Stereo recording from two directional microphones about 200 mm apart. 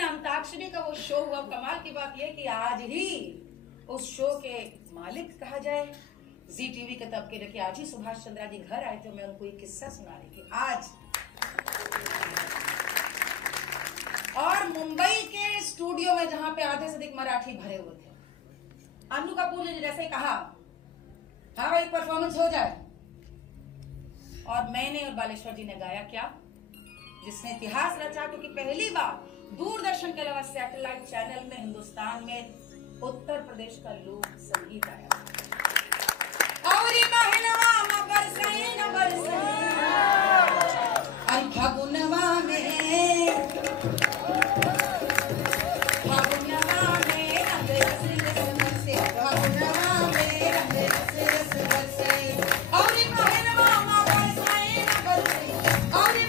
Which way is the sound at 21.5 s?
20° right (ahead or behind).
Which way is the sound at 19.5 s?
20° right (ahead or behind).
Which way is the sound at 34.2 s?
20° left (ahead or behind).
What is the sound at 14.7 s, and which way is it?
A woman's voice, 10° right (ahead or behind).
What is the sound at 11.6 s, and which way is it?
Applause, 25° left (ahead or behind).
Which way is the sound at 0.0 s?
Centre (ahead or behind).